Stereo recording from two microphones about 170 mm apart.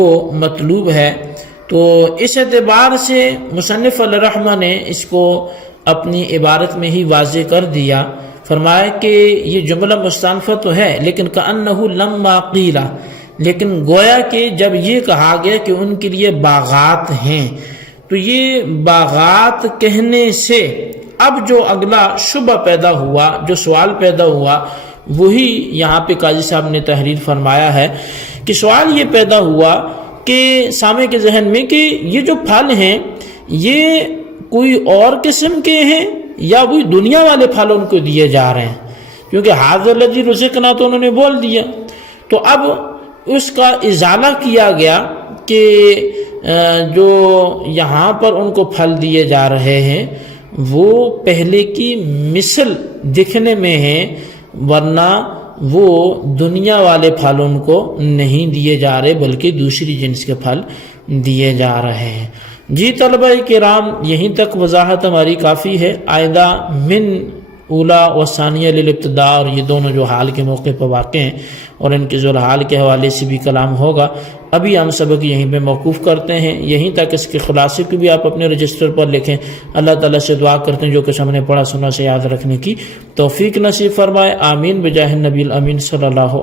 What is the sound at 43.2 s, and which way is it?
A man's voice, 50° right (ahead or behind).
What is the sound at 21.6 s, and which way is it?
A man's voice, 60° right (ahead or behind).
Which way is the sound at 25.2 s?
45° right (ahead or behind).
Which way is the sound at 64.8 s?
45° right (ahead or behind).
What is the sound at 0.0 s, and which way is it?
A man's voice, 65° right (ahead or behind).